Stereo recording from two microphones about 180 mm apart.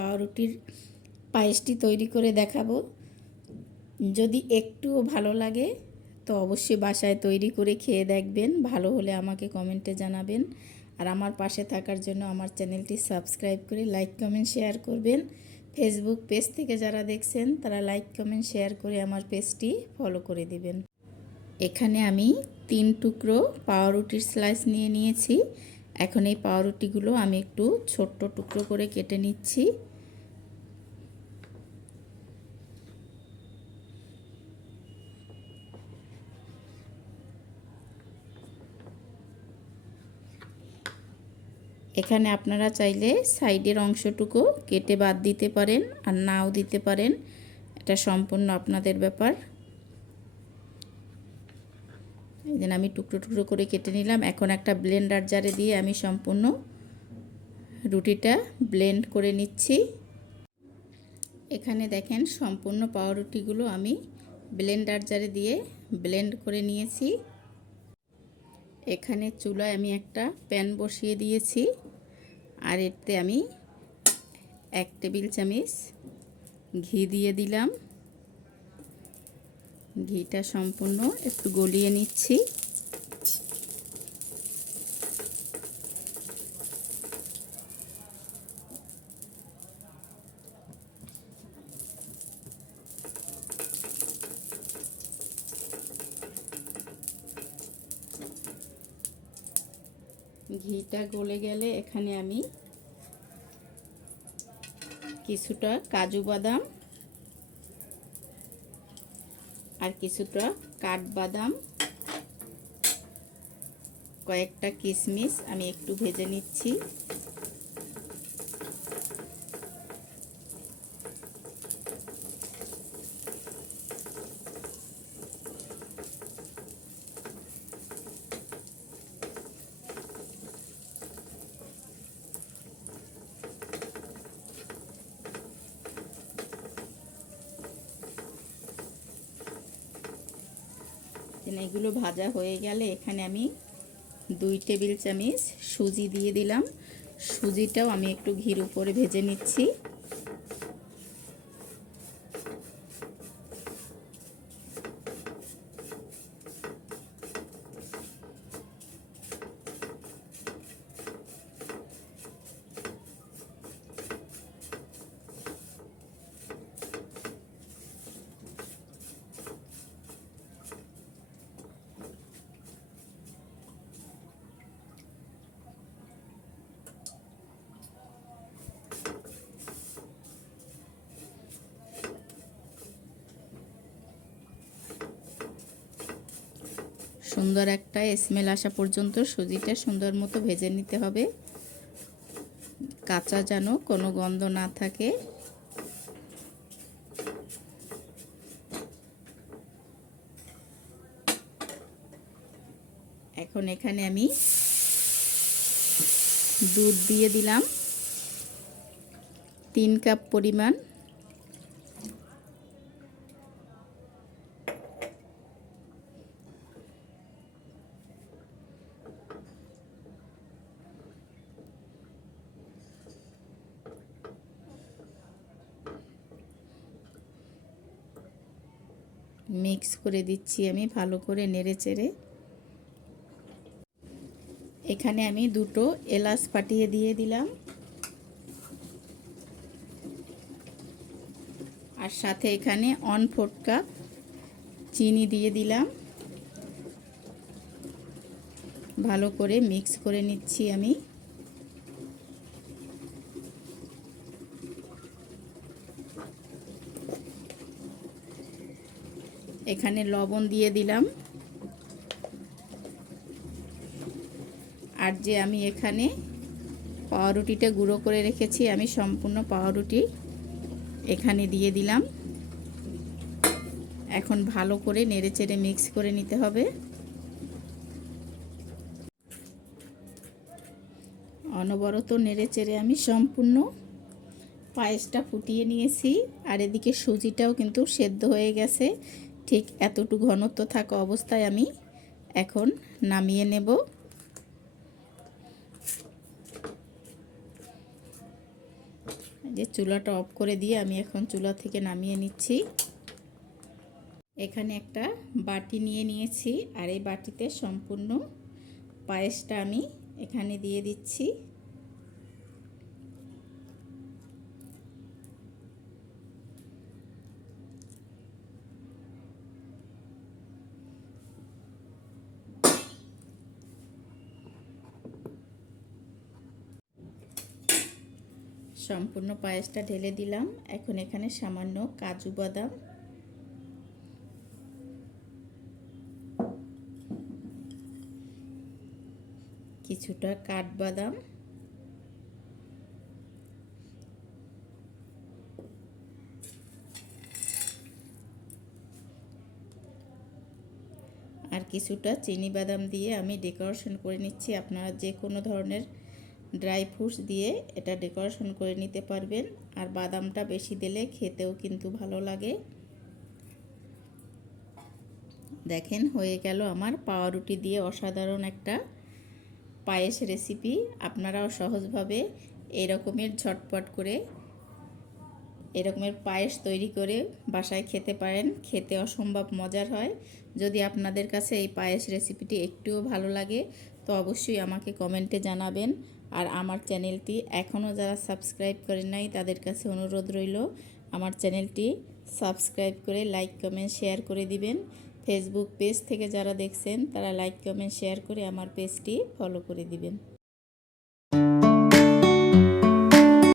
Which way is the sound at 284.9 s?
45° left (ahead or behind).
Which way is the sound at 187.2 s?
55° left (ahead or behind).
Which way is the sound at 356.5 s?
50° left (ahead or behind).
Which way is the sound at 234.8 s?
45° left (ahead or behind).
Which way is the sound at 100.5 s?
55° left (ahead or behind).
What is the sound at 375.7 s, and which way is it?
Speech, 45° left (ahead or behind).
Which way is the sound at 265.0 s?
55° left (ahead or behind).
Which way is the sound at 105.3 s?
60° left (ahead or behind).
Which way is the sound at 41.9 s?
45° left (ahead or behind).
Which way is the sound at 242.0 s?
60° left (ahead or behind).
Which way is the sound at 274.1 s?
60° left (ahead or behind).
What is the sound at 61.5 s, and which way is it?
Speech, 50° left (ahead or behind).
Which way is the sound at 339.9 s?
50° left (ahead or behind).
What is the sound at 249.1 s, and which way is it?
A woman's voice, 55° left (ahead or behind).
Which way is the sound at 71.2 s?
55° left (ahead or behind).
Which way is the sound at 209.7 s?
60° left (ahead or behind).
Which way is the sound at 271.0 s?
60° left (ahead or behind).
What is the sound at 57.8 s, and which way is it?
Speech, 50° left (ahead or behind).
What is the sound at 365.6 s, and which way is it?
Speech, 50° left (ahead or behind).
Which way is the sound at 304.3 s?
55° left (ahead or behind).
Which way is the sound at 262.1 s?
35° left (ahead or behind).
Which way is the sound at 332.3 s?
45° left (ahead or behind).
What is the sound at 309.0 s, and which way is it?
A woman's voice, 50° left (ahead or behind).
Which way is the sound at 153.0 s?
5° right (ahead or behind).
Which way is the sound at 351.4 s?
50° left (ahead or behind).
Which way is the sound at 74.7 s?
55° left (ahead or behind).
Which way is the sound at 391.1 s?
35° left (ahead or behind).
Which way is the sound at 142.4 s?
55° left (ahead or behind).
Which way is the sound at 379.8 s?
60° left (ahead or behind).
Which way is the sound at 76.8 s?
60° left (ahead or behind).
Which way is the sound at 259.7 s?
55° left (ahead or behind).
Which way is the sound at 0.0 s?
55° left (ahead or behind).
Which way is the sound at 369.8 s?
45° left (ahead or behind).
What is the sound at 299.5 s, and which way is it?
A woman's voice, 45° left (ahead or behind).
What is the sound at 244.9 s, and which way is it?
A woman's voice, 50° left (ahead or behind).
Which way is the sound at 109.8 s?
55° left (ahead or behind).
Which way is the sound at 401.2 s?
Centre (ahead or behind).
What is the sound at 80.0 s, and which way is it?
Speech, 60° left (ahead or behind).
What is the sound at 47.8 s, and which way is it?
Speech, 50° left (ahead or behind).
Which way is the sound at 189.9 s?
50° left (ahead or behind).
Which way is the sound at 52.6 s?
50° left (ahead or behind).